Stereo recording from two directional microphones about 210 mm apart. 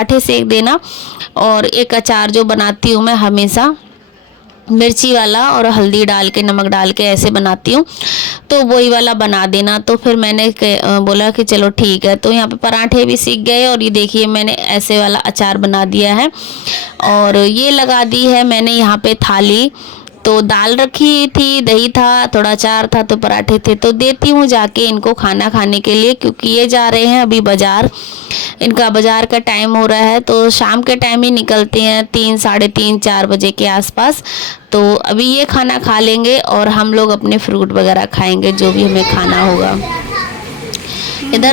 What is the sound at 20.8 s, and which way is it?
Speech, 40° left (ahead or behind).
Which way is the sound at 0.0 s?
45° left (ahead or behind).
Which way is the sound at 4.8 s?
40° left (ahead or behind).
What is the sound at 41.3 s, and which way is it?
Speech, 40° left (ahead or behind).